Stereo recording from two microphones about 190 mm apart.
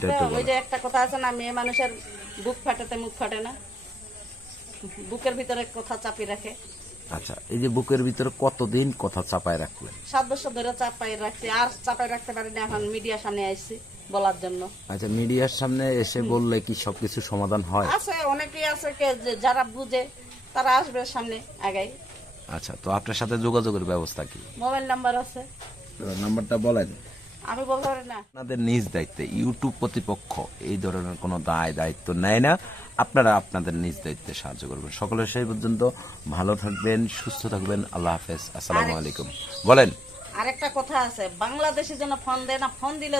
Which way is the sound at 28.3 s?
10° left (ahead or behind).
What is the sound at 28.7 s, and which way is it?
Speech, centre (ahead or behind).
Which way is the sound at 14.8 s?
20° left (ahead or behind).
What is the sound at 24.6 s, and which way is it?
Speech, 5° right (ahead or behind).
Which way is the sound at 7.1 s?
10° left (ahead or behind).